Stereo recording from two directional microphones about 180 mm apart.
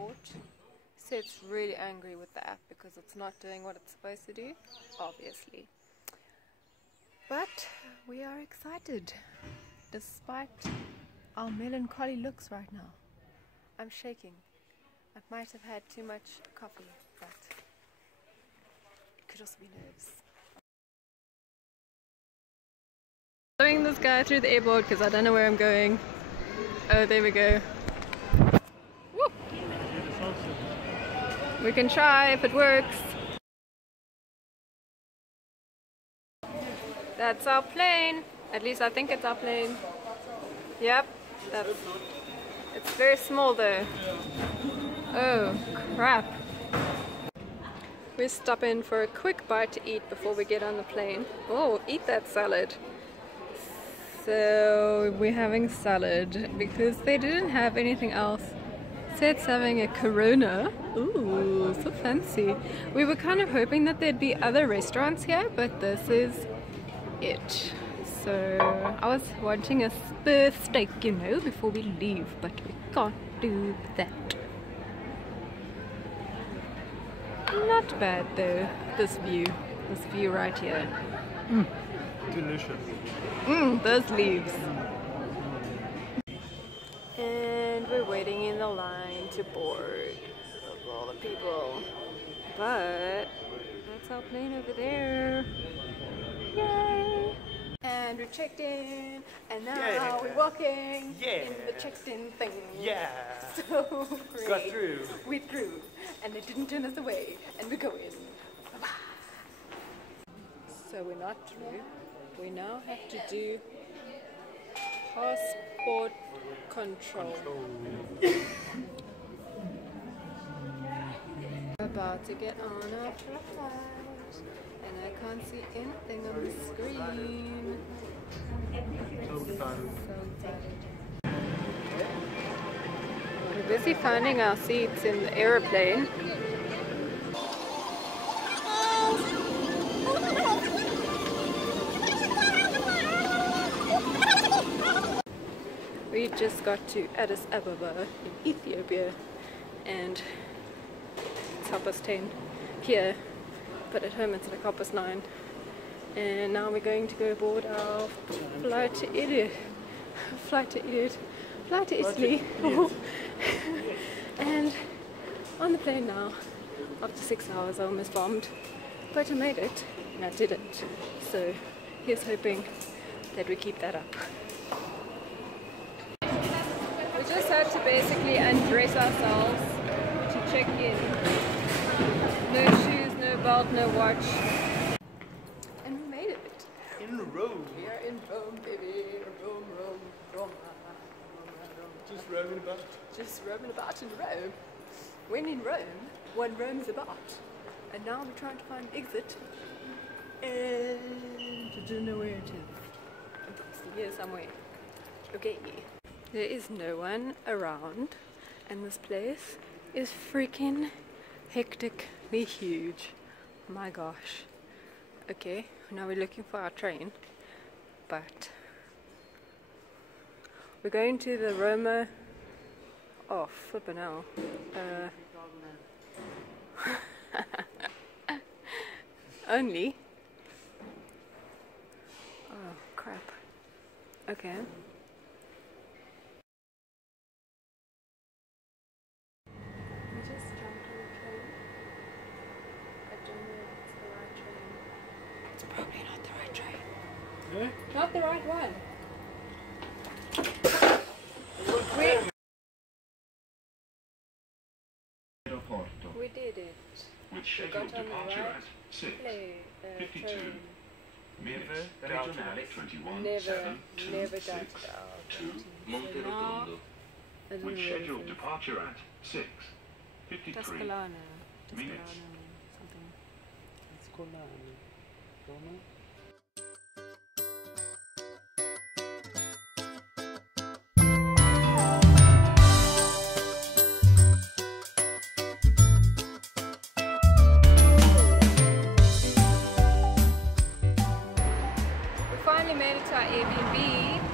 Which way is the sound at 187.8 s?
20° left (ahead or behind).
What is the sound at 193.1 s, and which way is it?
Speech, 20° left (ahead or behind).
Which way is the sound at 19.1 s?
15° left (ahead or behind).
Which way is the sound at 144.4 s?
20° left (ahead or behind).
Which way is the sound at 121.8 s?
20° left (ahead or behind).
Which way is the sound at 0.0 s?
20° left (ahead or behind).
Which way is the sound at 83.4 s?
Centre (ahead or behind).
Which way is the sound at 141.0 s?
5° left (ahead or behind).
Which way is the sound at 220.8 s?
10° right (ahead or behind).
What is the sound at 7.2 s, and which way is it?
Speech, 15° left (ahead or behind).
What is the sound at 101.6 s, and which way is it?
Speech, 15° left (ahead or behind).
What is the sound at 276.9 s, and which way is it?
Music, centre (ahead or behind).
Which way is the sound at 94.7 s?
10° left (ahead or behind).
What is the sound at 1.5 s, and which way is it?
Speech, 20° left (ahead or behind).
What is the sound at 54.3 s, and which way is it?
A woman's voice, centre (ahead or behind).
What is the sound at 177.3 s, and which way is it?
Speech, 20° right (ahead or behind).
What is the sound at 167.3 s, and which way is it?
A woman's voice, 20° left (ahead or behind).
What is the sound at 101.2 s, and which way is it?
Speech, 5° right (ahead or behind).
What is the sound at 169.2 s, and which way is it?
A woman's voice, 15° left (ahead or behind).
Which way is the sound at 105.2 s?
10° left (ahead or behind).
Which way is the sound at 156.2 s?
5° left (ahead or behind).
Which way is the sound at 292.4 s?
15° right (ahead or behind).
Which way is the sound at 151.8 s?
5° left (ahead or behind).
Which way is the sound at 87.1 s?
10° left (ahead or behind).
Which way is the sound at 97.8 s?
20° left (ahead or behind).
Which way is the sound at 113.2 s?
35° right (ahead or behind).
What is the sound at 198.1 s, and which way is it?
Speech, 15° left (ahead or behind).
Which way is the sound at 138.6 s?
Centre (ahead or behind).